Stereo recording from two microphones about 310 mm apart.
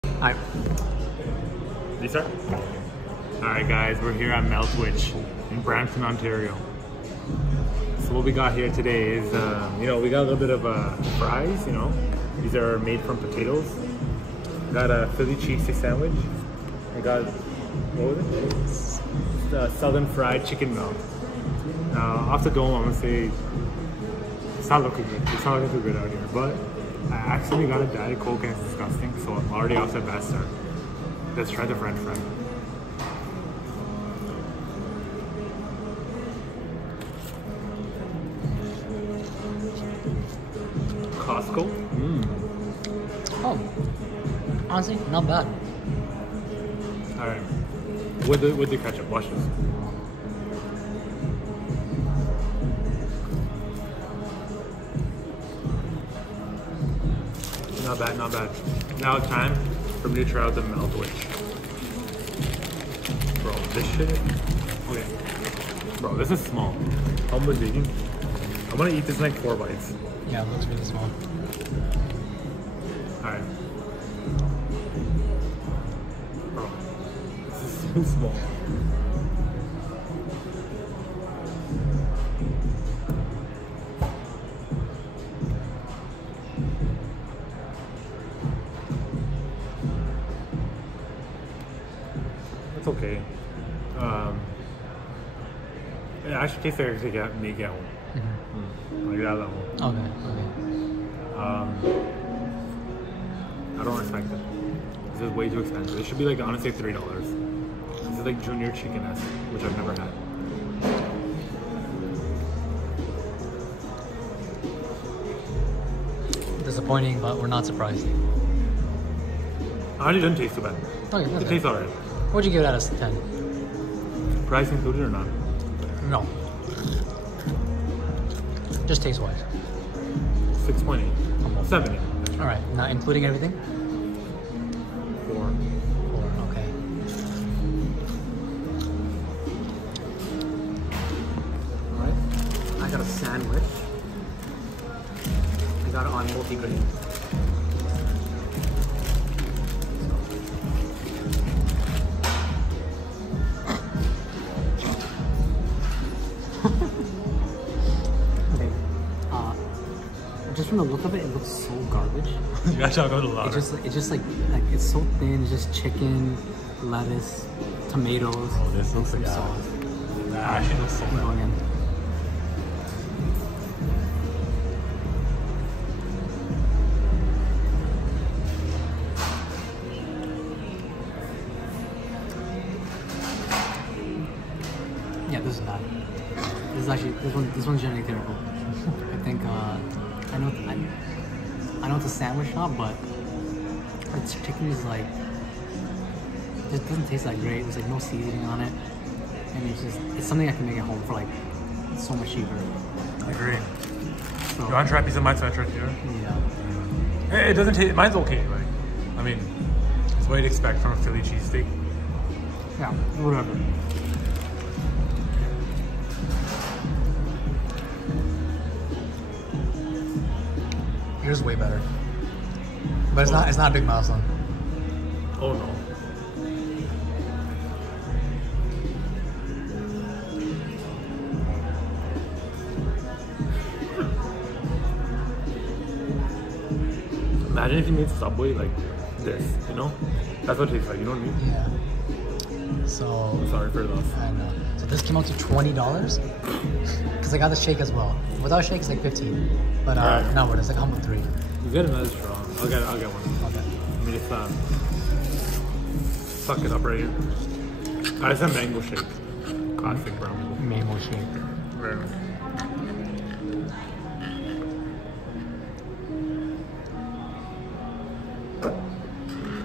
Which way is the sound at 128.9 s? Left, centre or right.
Centre.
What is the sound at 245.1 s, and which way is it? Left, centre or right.
Speech, centre.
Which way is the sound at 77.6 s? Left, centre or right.
Centre.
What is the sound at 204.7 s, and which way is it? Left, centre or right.
Speech, centre.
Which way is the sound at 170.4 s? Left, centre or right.
Centre.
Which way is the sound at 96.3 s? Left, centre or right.
Centre.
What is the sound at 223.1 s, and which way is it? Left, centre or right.
Speech, centre.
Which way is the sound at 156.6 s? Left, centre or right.
Centre.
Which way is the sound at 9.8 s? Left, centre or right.
Centre.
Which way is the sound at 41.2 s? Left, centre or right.
Centre.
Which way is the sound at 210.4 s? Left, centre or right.
Centre.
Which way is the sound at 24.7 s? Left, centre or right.
Centre.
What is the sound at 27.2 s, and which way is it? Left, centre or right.
Speech, centre.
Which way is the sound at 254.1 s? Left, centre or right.
Centre.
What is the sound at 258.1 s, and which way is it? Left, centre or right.
Speech, centre.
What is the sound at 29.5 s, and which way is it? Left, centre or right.
Speech, centre.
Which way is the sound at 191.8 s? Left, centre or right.
Centre.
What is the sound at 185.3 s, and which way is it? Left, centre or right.
Music, centre.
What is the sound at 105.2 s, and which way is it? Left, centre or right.
Speech, centre.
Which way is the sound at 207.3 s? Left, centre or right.
Centre.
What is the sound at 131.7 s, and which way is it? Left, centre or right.
Speech, centre.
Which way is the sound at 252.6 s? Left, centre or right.
Centre.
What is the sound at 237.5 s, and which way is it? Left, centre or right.
A man's voice, centre.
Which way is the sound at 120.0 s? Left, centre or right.
Centre.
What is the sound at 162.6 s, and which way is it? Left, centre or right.
Speech, centre.